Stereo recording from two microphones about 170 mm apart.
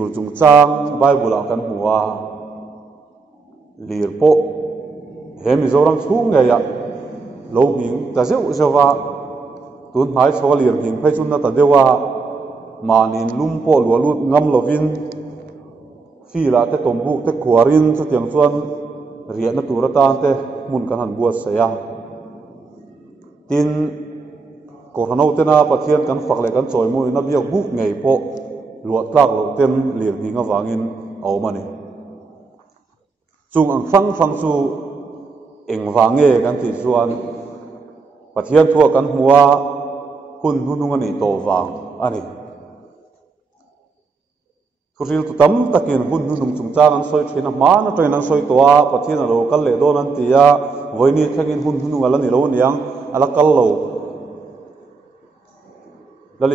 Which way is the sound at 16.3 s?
5° right (ahead or behind).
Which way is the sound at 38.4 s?
5° right (ahead or behind).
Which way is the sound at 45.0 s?
Centre (ahead or behind).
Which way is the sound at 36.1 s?
10° left (ahead or behind).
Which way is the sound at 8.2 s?
Centre (ahead or behind).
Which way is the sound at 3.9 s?
Centre (ahead or behind).